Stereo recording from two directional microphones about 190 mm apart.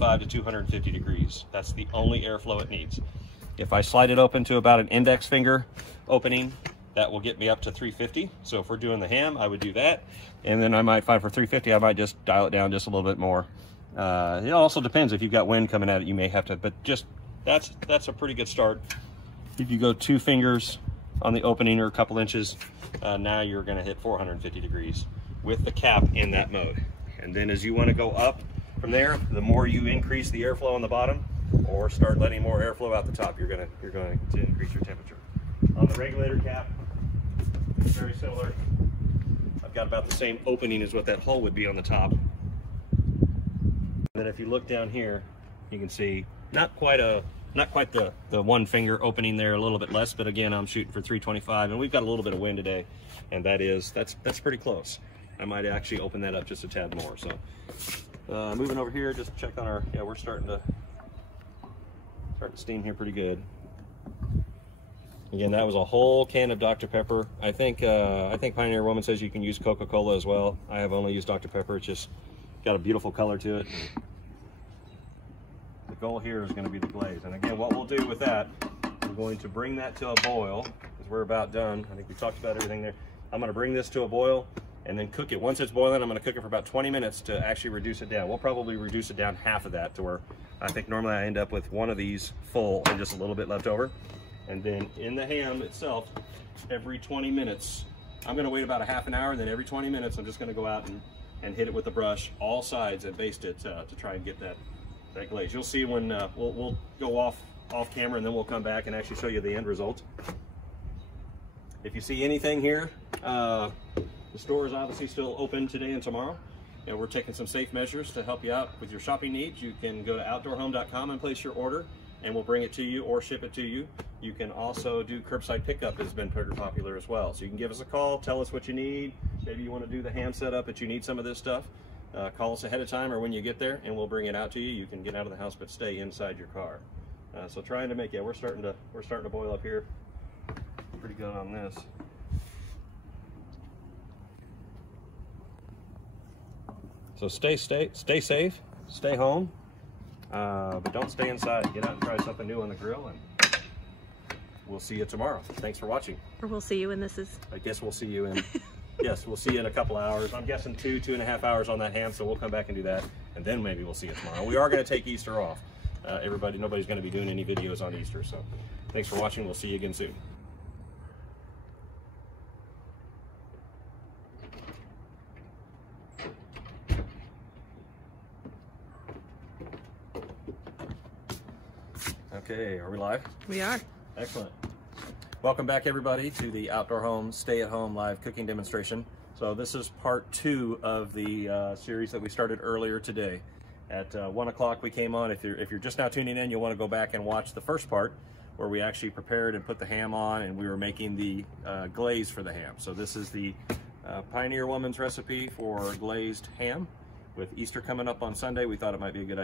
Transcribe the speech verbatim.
seventy-five to two hundred fifty degrees. That's the only airflow it needs. If I slide it open to about an index finger opening, that will get me up to three fifty. So if we're doing the ham, I would do that. And then I might find for three fifty, I might just dial it down just a little bit more. Uh, it also depends. If you've got wind coming at it, you may have to, but just that's that's a pretty good start. If you go two fingers on the opening or a couple inches, uh, now you're going to hit four hundred fifty degrees with the cap in that mode. And then as you want to go up from there, the more you increase the airflow on the bottom or start letting more airflow out the top, you're going to you're going to increase your temperature. On the regulator cap, it's very similar. I've got about the same opening as what that hole would be on the top. And then if you look down here, you can see not quite a not quite the the one finger opening there, a little bit less, but again, I'm shooting for three twenty-five, and we've got a little bit of wind today, and that is that's that's pretty close. I might actually open that up just a tad more. So uh, moving over here, just check on our yeah, we're starting to starting to steam here pretty good. Again, that was a whole can of Doctor Pepper. I think uh, I think Pioneer Woman says you can use Coca-Cola as well. I have only used Doctor Pepper. It's just got a beautiful color to it. The goal here is going to be the glaze. And again, what we'll do with that, we're going to bring that to a boil, because we're about done. I think we talked about everything there. I'm going to bring this to a boil and then cook it. Once it's boiling, I'm going to cook it for about twenty minutes to actually reduce it down. We'll probably reduce it down half of that to where I think normally I end up with one of these full and just a little bit left over. And then in the ham itself, every twenty minutes, I'm going to wait about a half an hour, and then every twenty minutes, I'm just going to go out and, and hit it with the brush, all sides, and baste it uh, to try and get that, that glaze. You'll see when uh, we'll, we'll go off, off camera, and then we'll come back and actually show you the end result. If you see anything here, uh, the store is obviously still open today and tomorrow, and we're taking some safe measures to help you out with your shopping needs. You can go to outdoor home dot com and place your order, and we'll bring it to you or ship it to you. You can also do curbside pickup, has been pretty popular as well. So you can give us a call, tell us what you need. Maybe you want to do the ham setup, but you need some of this stuff. Uh, call us ahead of time or when you get there, and we'll bring it out to you. You can get out of the house, but stay inside your car. Uh, so trying to make, yeah, we're starting to we're starting to boil up here. Pretty good on this. So stay stay stay safe, stay home. Uh, but don't stay inside. Get out and try something new on the grill, and we'll see you tomorrow. Thanks for watching. Or we'll see you when this is... I guess we'll see you in... yes, we'll see you in a couple hours. I'm guessing two, two and a half hours on that ham, so we'll come back and do that, and then maybe we'll see you tomorrow. We are going to take Easter off. Uh, everybody, nobody's going to be doing any videos on Easter, so thanks for watching. We'll see you again soon. Okay, are we live? We are. Excellent. Welcome back, everybody, to the Outdoor Home Stay at Home live cooking demonstration. So this is part two of the uh, series that we started earlier today. At uh, one o'clock we came on. If you're, if you're just now tuning in, you'll want to go back and watch the first part where we actually prepared and put the ham on, and we were making the uh, glaze for the ham. So this is the uh, Pioneer Woman's recipe for glazed ham. With Easter coming up on Sunday, we thought it might be a good idea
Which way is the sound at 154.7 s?
15° left (ahead or behind).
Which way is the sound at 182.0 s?
15° left (ahead or behind).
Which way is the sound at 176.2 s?
50° left (ahead or behind).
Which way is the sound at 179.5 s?
55° left (ahead or behind).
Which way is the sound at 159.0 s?
15° left (ahead or behind).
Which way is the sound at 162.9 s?
20° left (ahead or behind).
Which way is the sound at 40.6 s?
50° left (ahead or behind).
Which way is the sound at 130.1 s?
15° left (ahead or behind).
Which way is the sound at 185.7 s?
20° left (ahead or behind).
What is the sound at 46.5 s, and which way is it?
A man's voice, 55° left (ahead or behind).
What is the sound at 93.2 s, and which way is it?
Speech, 10° left (ahead or behind).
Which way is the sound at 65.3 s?
40° left (ahead or behind).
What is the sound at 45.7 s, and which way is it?
Speech, 65° left (ahead or behind).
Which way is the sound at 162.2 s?
15° left (ahead or behind).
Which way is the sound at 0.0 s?
30° left (ahead or behind).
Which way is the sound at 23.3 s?
30° left (ahead or behind).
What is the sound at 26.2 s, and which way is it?
Speech, 50° left (ahead or behind).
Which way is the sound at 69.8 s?
35° left (ahead or behind).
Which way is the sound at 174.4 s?
55° left (ahead or behind).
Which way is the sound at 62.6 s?
25° left (ahead or behind).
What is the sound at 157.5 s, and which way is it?
Speech, 15° left (ahead or behind).